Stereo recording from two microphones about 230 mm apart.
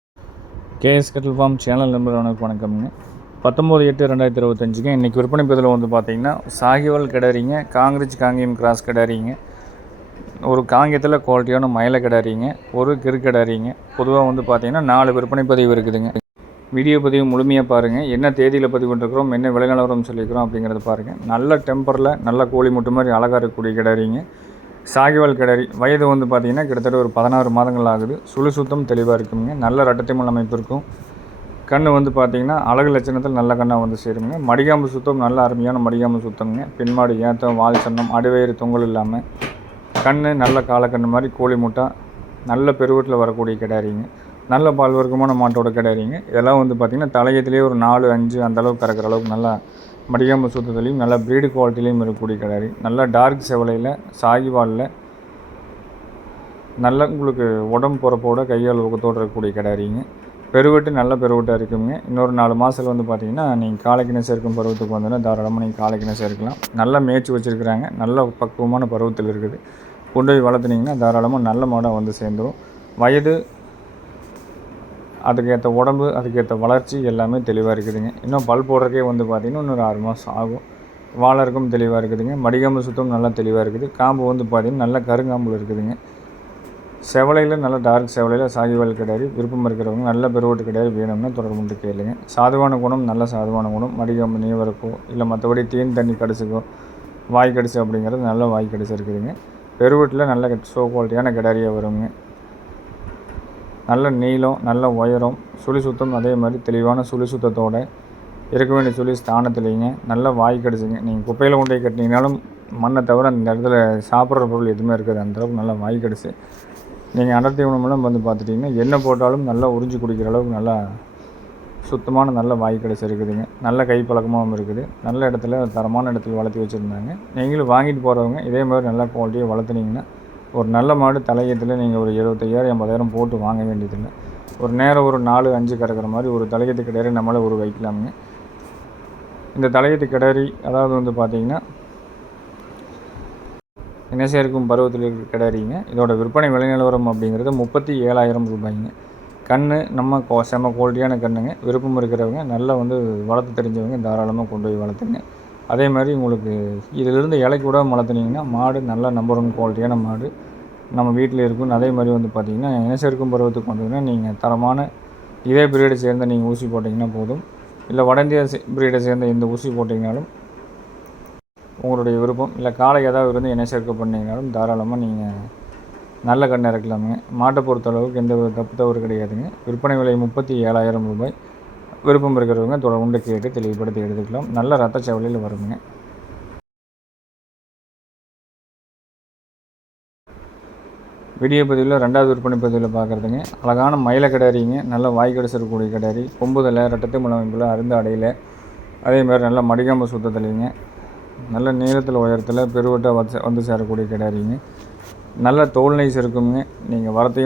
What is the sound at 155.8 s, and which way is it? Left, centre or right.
Speech, centre.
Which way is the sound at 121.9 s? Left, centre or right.
Centre.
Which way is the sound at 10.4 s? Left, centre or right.
Centre.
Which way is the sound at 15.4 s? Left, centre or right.
Right.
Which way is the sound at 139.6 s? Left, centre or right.
Centre.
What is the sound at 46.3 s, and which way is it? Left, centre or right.
A man's voice, centre.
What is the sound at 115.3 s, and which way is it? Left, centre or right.
Speech, centre.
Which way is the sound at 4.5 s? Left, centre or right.
Centre.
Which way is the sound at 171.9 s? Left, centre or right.
Centre.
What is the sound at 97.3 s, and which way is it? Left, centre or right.
Speech, centre.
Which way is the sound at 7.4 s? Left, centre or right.
Centre.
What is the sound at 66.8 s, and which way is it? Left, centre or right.
Speech, centre.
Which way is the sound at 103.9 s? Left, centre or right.
Centre.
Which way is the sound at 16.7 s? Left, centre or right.
Centre.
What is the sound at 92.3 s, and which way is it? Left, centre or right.
Speech, centre.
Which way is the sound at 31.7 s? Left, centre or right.
Centre.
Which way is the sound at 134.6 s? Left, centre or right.
Centre.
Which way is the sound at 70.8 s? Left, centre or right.
Centre.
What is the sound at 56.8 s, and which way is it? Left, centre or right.
A man's voice, centre.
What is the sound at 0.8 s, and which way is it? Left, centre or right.
Speech, centre.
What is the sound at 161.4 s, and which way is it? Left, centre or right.
Speech, centre.